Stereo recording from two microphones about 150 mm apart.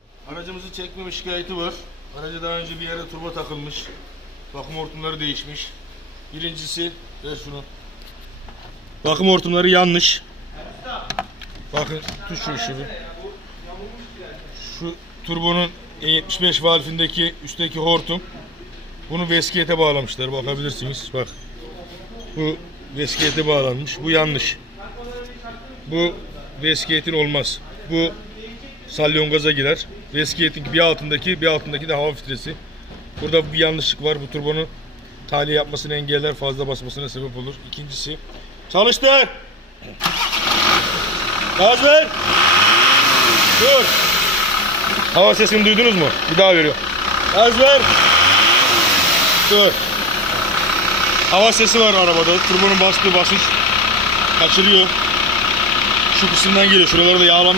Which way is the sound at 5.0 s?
10° right (ahead or behind).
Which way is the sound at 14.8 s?
30° right (ahead or behind).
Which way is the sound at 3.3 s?
10° right (ahead or behind).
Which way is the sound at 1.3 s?
15° right (ahead or behind).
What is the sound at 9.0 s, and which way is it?
Speech, 50° right (ahead or behind).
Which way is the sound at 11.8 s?
30° right (ahead or behind).